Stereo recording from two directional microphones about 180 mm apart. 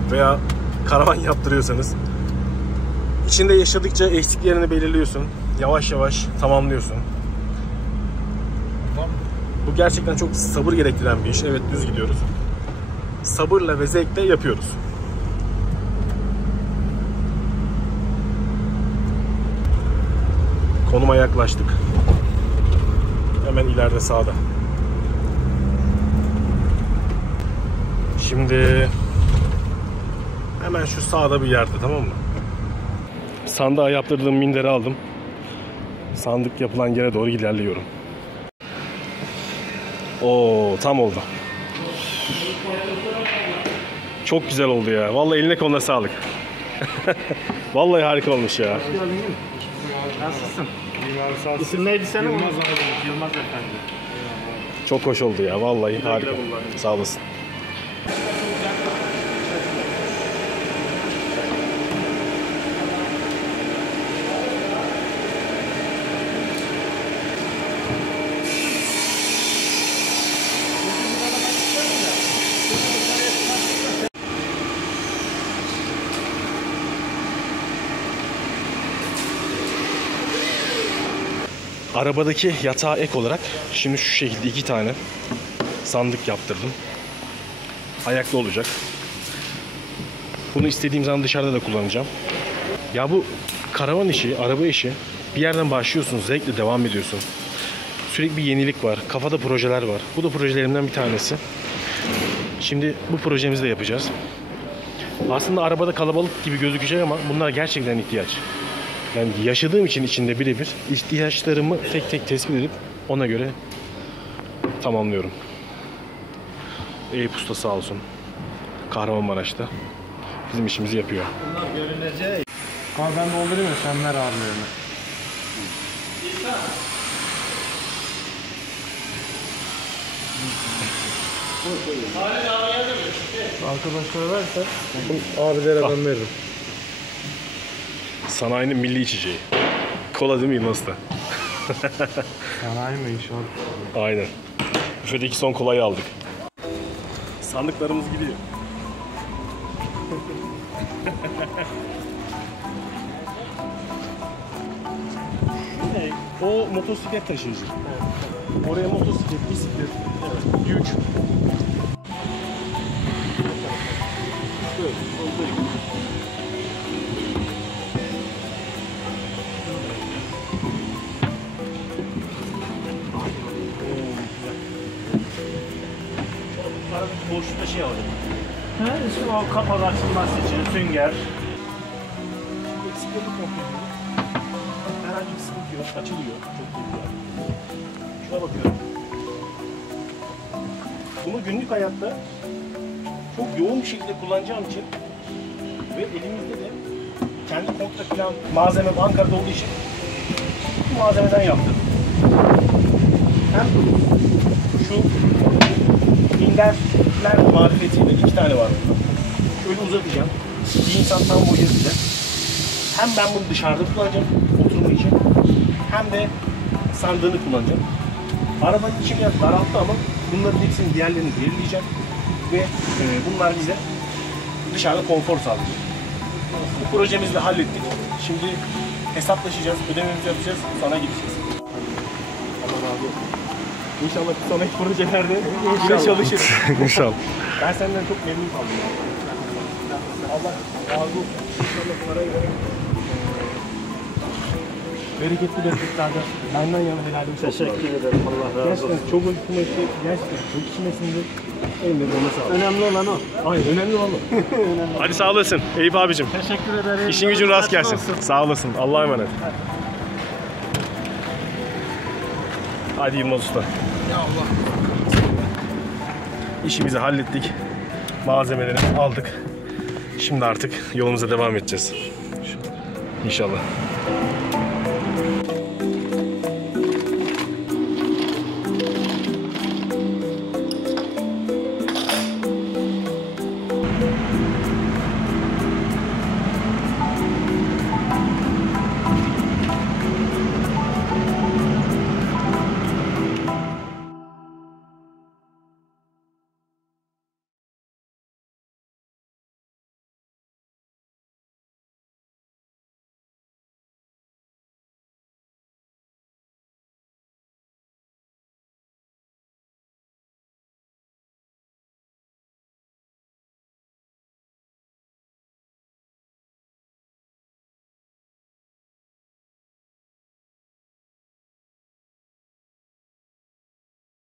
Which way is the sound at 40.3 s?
30° left (ahead or behind).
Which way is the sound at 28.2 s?
10° left (ahead or behind).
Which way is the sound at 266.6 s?
Centre (ahead or behind).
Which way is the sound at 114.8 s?
5° left (ahead or behind).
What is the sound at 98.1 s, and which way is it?
Speech, centre (ahead or behind).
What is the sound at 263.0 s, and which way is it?
Speech, 10° left (ahead or behind).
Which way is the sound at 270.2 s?
10° left (ahead or behind).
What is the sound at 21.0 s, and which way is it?
Speech, 5° left (ahead or behind).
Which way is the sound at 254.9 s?
5° left (ahead or behind).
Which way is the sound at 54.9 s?
20° left (ahead or behind).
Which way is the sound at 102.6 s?
Centre (ahead or behind).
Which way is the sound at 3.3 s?
20° left (ahead or behind).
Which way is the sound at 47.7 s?
5° right (ahead or behind).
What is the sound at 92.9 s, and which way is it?
Speech, 5° left (ahead or behind).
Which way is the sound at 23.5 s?
5° left (ahead or behind).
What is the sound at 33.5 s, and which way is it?
Speech, 5° left (ahead or behind).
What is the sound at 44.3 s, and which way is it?
Speech, centre (ahead or behind).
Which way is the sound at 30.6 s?
5° left (ahead or behind).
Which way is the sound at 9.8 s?
10° left (ahead or behind).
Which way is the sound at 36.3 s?
10° left (ahead or behind).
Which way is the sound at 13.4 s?
10° left (ahead or behind).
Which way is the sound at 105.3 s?
5° left (ahead or behind).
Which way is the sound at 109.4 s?
5° left (ahead or behind).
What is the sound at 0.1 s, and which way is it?
Speech, 10° left (ahead or behind).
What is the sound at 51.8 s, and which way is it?
Speech, 15° right (ahead or behind).